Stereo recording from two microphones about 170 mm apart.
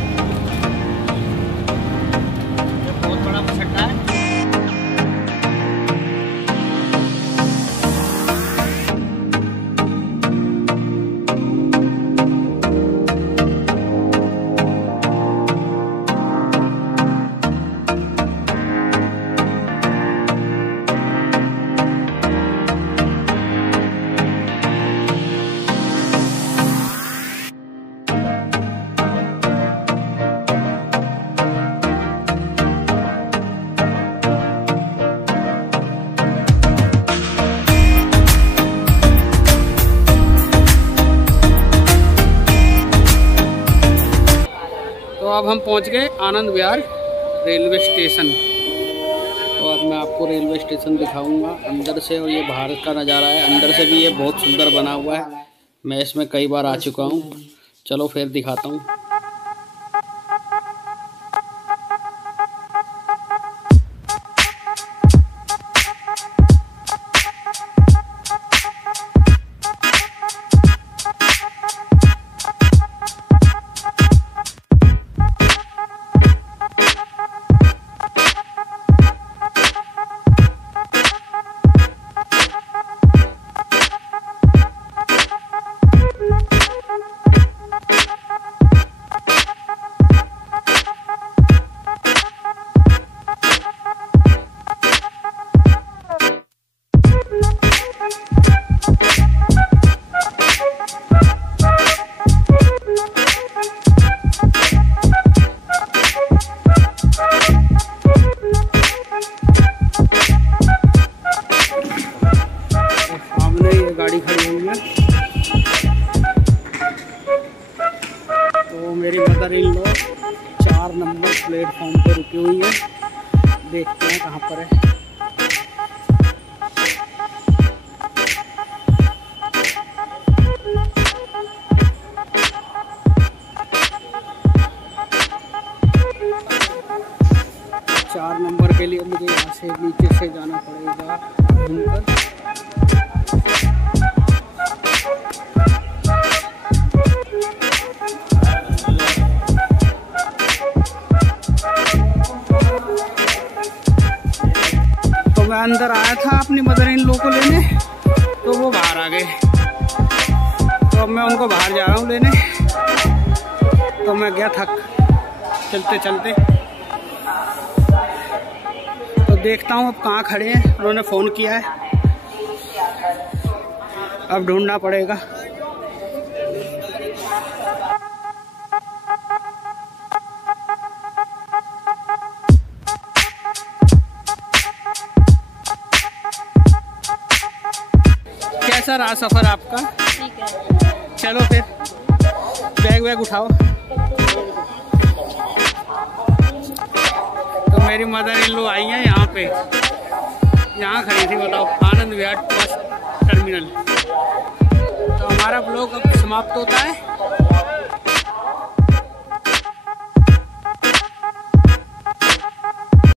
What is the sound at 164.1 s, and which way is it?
Music, 15° right (ahead or behind).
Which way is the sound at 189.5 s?
Centre (ahead or behind).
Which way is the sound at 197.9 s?
5° right (ahead or behind).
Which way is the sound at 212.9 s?
Centre (ahead or behind).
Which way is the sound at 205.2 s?
Centre (ahead or behind).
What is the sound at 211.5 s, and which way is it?
Music, centre (ahead or behind).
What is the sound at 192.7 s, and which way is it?
Music, 15° right (ahead or behind).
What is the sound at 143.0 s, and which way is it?
Music, centre (ahead or behind).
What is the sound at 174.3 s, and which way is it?
A man's voice, 15° right (ahead or behind).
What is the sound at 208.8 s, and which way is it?
Music, centre (ahead or behind).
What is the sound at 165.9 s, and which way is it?
Speech, 5° right (ahead or behind).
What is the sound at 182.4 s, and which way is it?
Music, centre (ahead or behind).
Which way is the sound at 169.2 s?
15° right (ahead or behind).